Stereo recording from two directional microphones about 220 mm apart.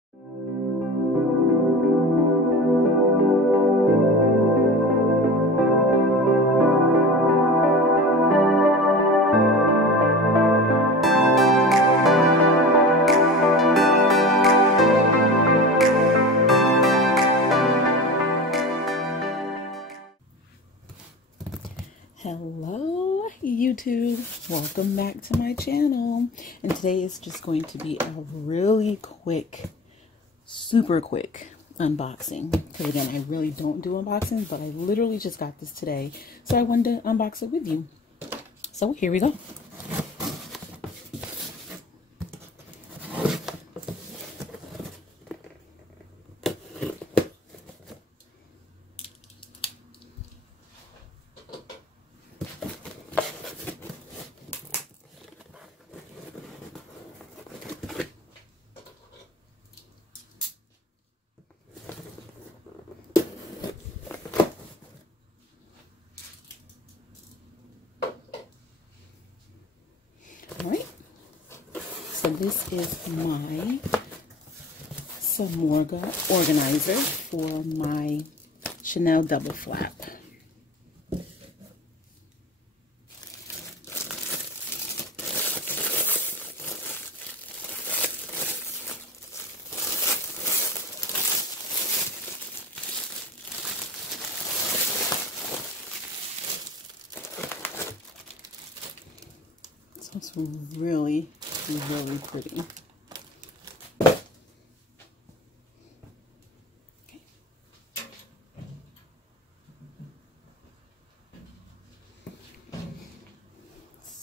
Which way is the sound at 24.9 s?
45° left (ahead or behind).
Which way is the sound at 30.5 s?
20° left (ahead or behind).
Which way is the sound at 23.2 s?
40° left (ahead or behind).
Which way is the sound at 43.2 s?
Centre (ahead or behind).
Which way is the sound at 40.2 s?
Centre (ahead or behind).